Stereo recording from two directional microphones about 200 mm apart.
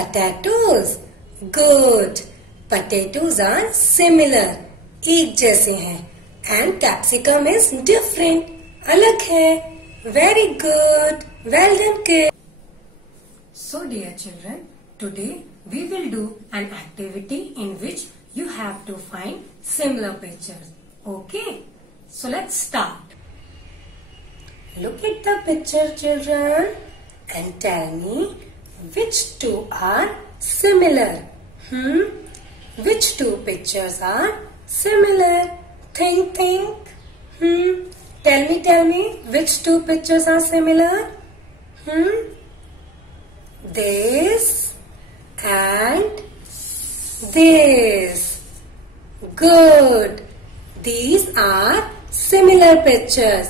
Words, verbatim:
Potatoes. Good. Potatoes are similar. एक जैसे हैं. And capsicum is different. अलग है. Very good. Well done, kids. So dear children, today we will do an activity in which you have to find similar pictures. Okay? So let's start. Look at the picture, children, and tell me which two are similar. Hmm? Which two pictures are similar? Think, think. Hmm? Tell me, tell me, which two pictures are similar? Hmm? This and this. Good. These are similar pictures.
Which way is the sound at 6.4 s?
50° right (ahead or behind).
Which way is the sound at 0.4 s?
50° right (ahead or behind).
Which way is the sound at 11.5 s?
55° right (ahead or behind).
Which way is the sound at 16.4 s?
Centre (ahead or behind).